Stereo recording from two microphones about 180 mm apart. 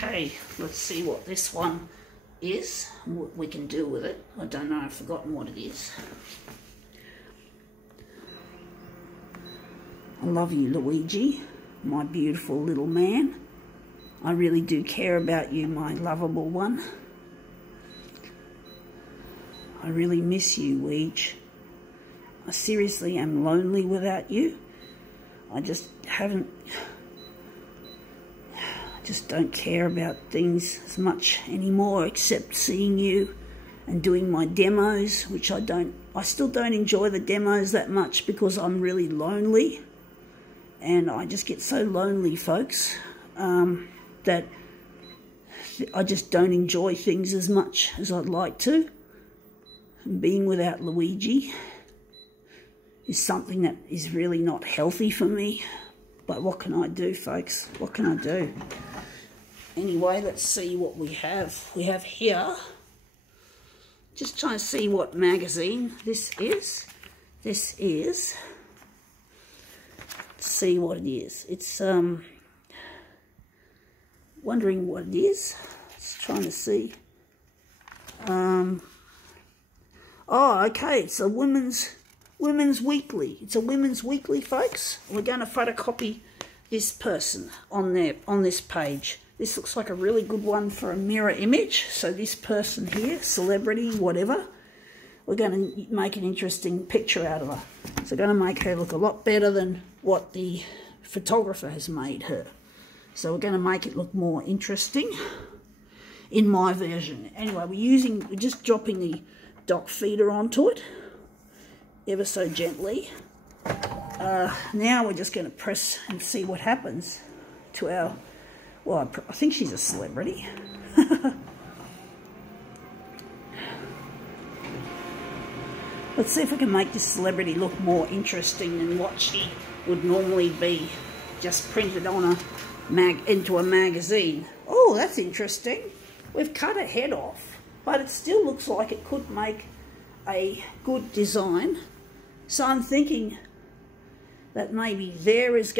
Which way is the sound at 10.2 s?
20° left (ahead or behind).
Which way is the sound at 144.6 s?
10° left (ahead or behind).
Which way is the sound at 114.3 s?
10° left (ahead or behind).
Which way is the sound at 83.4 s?
20° left (ahead or behind).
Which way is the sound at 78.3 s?
15° left (ahead or behind).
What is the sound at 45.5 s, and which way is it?
Speech, 15° left (ahead or behind).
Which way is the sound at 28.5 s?
15° left (ahead or behind).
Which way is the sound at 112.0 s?
Centre (ahead or behind).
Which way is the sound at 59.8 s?
25° left (ahead or behind).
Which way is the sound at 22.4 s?
15° left (ahead or behind).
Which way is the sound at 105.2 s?
Centre (ahead or behind).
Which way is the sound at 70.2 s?
10° left (ahead or behind).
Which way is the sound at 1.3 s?
5° right (ahead or behind).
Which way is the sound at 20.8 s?
15° left (ahead or behind).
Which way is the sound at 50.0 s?
15° left (ahead or behind).